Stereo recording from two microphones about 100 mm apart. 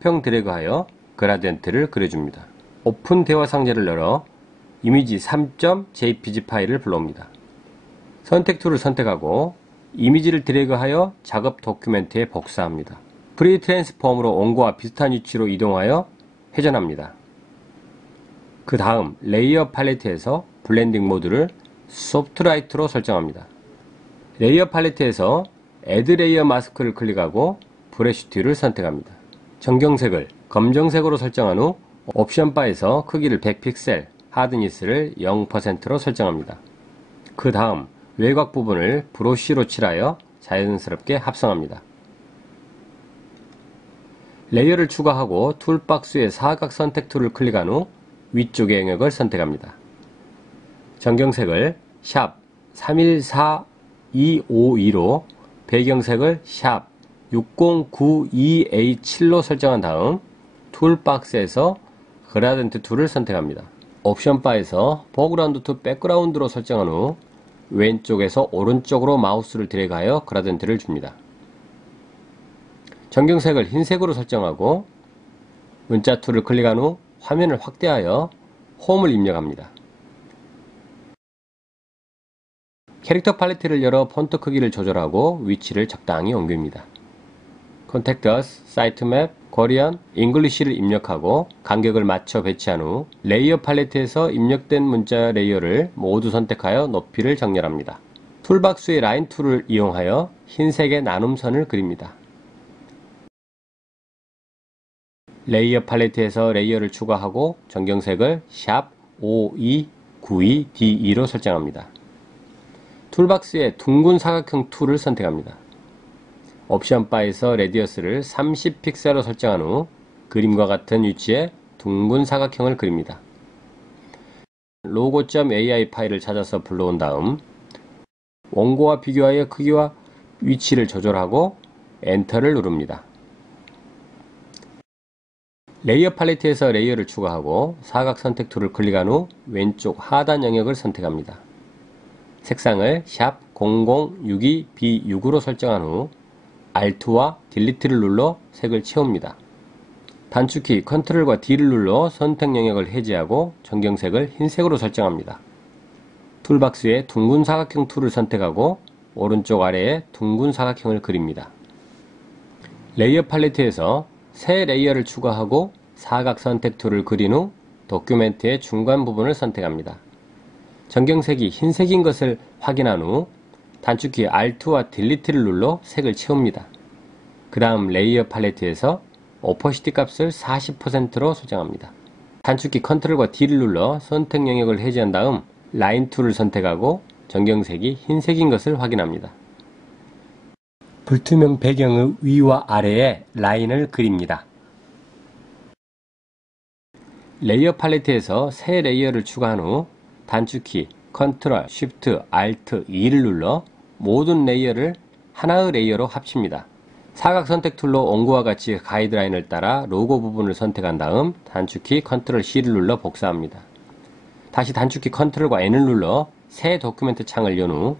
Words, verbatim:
수평 드래그하여 그라디언트를 그려줍니다. 오픈 대화 상자를 열어 이미지 삼 점 제이피지 파일을 불러옵니다. 선택 툴을 선택하고 이미지를 드래그하여 작업 도큐멘트에 복사합니다. 프리 트랜스폼으로 원고와 비슷한 위치로 이동하여 회전합니다. 그 다음 레이어 팔레트에서 블렌딩 모드를 소프트 라이트로 설정합니다. 레이어 팔레트에서 애드 레이어 마스크를 클릭하고 브러쉬 툴을 선택합니다. 전경색을 검정색으로 설정한 후 옵션 바에서 크기를 백 픽셀, 하드니스를 영 퍼센트로 설정합니다. 그 다음 외곽 부분을 브러쉬로 칠하여 자연스럽게 합성합니다. 레이어를 추가하고 툴박스의 사각 선택 툴을 클릭한 후 위쪽의 영역을 선택합니다. 전경색을 샵 삼일사이오이로 배경색을 샵 육공구이 에이 칠로 설정한 다음 툴박스에서 그라디언트 툴을 선택합니다. 옵션 바에서 포그라운드 투 백그라운드로 설정한 후 왼쪽에서 오른쪽으로 마우스를 드래그하여 그라디언트를 줍니다. 전경색을 흰색으로 설정하고 문자 툴을 클릭한 후 화면을 확대하여 홈을 입력합니다. 캐릭터 팔레트를 열어 폰트 크기를 조절하고 위치를 적당히 옮깁니다. Contact Us, Sitemap, Korean, English를 입력하고 간격을 맞춰 배치한 후 레이어 팔레트에서 입력된 문자 레이어를 모두 선택하여 높이를 정렬합니다. 툴박스의 라인 툴을 이용하여 흰색의 나눔선을 그립니다. 레이어 팔레트에서 레이어를 추가하고 전경색을 샵 오이구이 디 이로 설정합니다. 툴박스의 둥근 사각형 툴을 선택합니다. 옵션 바에서 레디어스를 삼십 픽셀로 설정한 후 그림과 같은 위치에 둥근 사각형을 그립니다. 로고 점 에이아이 파일을 찾아서 불러온 다음 원고와 비교하여 크기와 위치를 조절하고 엔터를 누릅니다. 레이어 팔레트에서 레이어를 추가하고 사각 선택 툴을 클릭한 후 왼쪽 하단 영역을 선택합니다. 색상을 샵 공공육이 비 육으로 설정한 후 알트와 딜리트를 눌러 색을 채웁니다. 단축키 컨트롤과 D를 눌러 선택 영역을 해제하고 전경색을 흰색으로 설정합니다. 툴박스에 둥근 사각형 툴을 선택하고 오른쪽 아래에 둥근 사각형을 그립니다. 레이어 팔레트에서 새 레이어를 추가하고 사각 선택 툴을 그린 후 도큐멘트의 중간 부분을 선택합니다. 전경색이 흰색인 것을 확인한 후 단축키 알트와 딜리트를 눌러 색을 채웁니다. 그 다음 레이어 팔레트에서 오퍼시티 값을 사십 퍼센트로 설정합니다. 단축키 컨트롤과 D를 눌러 선택 영역을 해제한 다음 라인 툴을 선택하고 전경색이 흰색인 것을 확인합니다. 불투명 배경의 위와 아래에 라인을 그립니다. 레이어 팔레트에서 새 레이어를 추가한 후 단축키 컨트롤 쉬프트 알트 이를 눌러 모든 레이어를 하나의 레이어로 합칩니다. 사각 선택 툴로 원고와 같이 가이드라인을 따라 로고 부분을 선택한 다음 단축키 컨트롤 씨를 눌러 복사합니다. 다시 단축키 컨트롤과 N을 눌러 새 도큐멘트 창을 연 후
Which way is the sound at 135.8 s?
10° left (ahead or behind).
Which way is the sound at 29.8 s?
10° left (ahead or behind).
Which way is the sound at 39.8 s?
35° left (ahead or behind).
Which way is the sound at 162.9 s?
10° left (ahead or behind).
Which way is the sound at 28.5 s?
5° left (ahead or behind).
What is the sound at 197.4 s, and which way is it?
Speech, 10° left (ahead or behind).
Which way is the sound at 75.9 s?
5° left (ahead or behind).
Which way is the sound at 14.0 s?
40° left (ahead or behind).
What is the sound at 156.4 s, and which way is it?
Speech, 5° left (ahead or behind).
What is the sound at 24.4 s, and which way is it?
Speech, 35° left (ahead or behind).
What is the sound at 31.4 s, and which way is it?
Speech, 40° left (ahead or behind).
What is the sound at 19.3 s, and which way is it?
Speech, 35° left (ahead or behind).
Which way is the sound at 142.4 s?
5° left (ahead or behind).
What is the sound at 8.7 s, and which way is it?
Speech, 10° left (ahead or behind).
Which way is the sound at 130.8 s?
10° left (ahead or behind).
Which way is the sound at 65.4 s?
5° left (ahead or behind).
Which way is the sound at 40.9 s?
20° left (ahead or behind).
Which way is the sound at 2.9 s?
30° left (ahead or behind).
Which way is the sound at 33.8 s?
35° left (ahead or behind).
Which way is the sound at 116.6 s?
10° left (ahead or behind).